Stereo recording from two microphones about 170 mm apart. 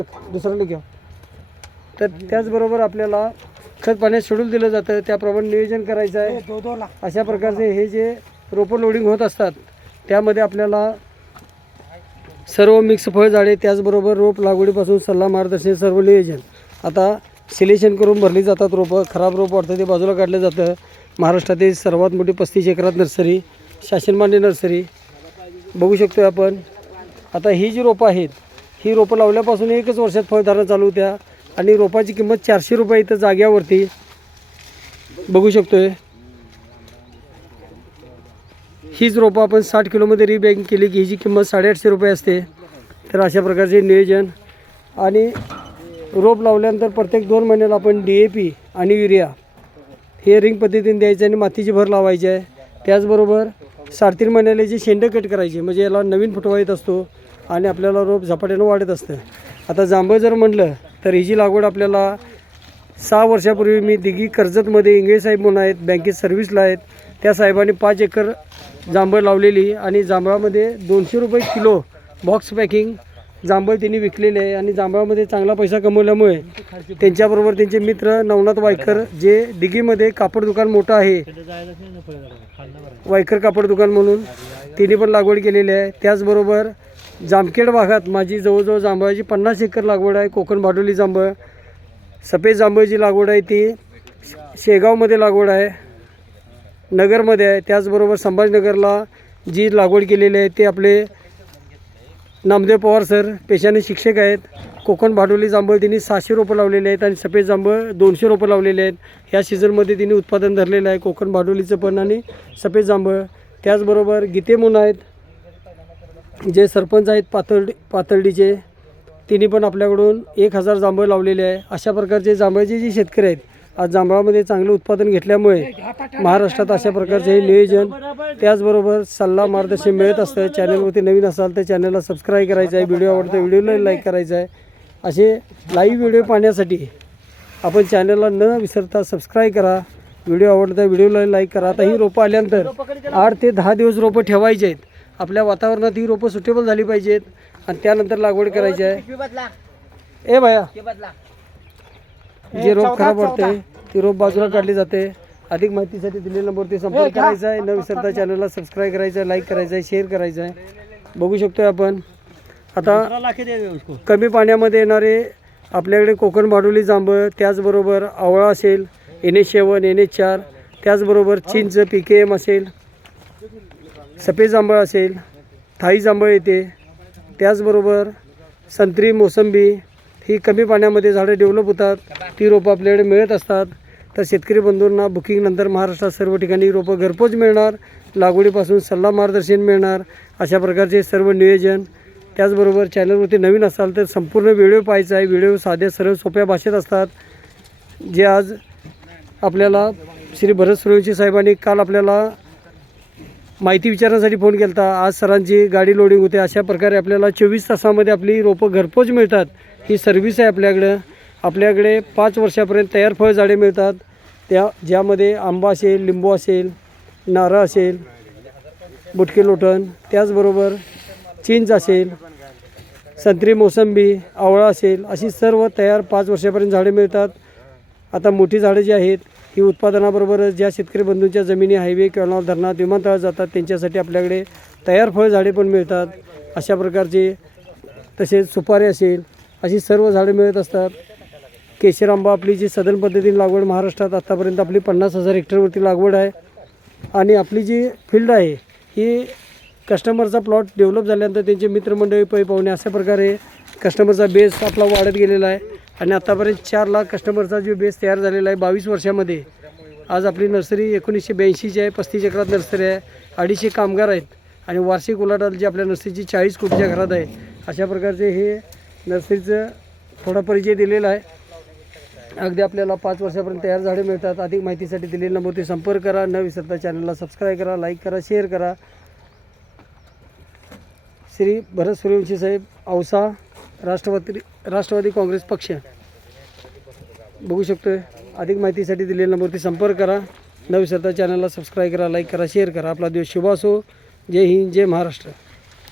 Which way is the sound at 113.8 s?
10° left (ahead or behind).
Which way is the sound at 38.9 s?
30° right (ahead or behind).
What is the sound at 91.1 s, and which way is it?
Speech, 20° right (ahead or behind).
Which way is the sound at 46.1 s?
10° left (ahead or behind).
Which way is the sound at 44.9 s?
15° left (ahead or behind).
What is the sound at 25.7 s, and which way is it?
Speech, 10° right (ahead or behind).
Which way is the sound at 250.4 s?
5° left (ahead or behind).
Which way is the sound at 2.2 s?
15° right (ahead or behind).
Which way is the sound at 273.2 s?
15° right (ahead or behind).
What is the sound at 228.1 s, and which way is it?
Speech, 5° left (ahead or behind).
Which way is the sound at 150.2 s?
20° right (ahead or behind).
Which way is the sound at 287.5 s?
5° right (ahead or behind).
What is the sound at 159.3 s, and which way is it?
Speech, 15° right (ahead or behind).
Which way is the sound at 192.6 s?
Centre (ahead or behind).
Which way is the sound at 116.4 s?
5° left (ahead or behind).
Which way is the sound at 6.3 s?
20° left (ahead or behind).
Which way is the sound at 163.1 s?
90° right.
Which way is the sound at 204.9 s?
20° right (ahead or behind).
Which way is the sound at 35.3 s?
30° right (ahead or behind).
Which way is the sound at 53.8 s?
5° left (ahead or behind).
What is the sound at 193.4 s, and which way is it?
Speech, 10° right (ahead or behind).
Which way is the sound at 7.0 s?
15° right (ahead or behind).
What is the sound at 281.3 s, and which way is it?
Speech, 20° right (ahead or behind).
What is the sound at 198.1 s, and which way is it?
Speech, 20° right (ahead or behind).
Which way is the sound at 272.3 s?
5° right (ahead or behind).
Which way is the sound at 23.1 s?
35° right (ahead or behind).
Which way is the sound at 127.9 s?
10° right (ahead or behind).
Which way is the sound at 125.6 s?
60° left (ahead or behind).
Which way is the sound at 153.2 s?
Centre (ahead or behind).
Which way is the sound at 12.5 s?
Centre (ahead or behind).